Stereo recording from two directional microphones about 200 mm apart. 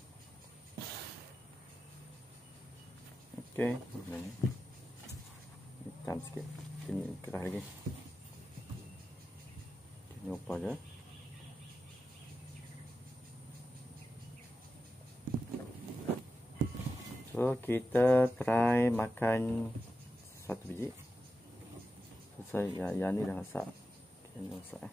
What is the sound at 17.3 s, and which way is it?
Speech, 10° left (ahead or behind).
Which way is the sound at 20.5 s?
5° left (ahead or behind).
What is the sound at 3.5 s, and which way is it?
Speech, 10° left (ahead or behind).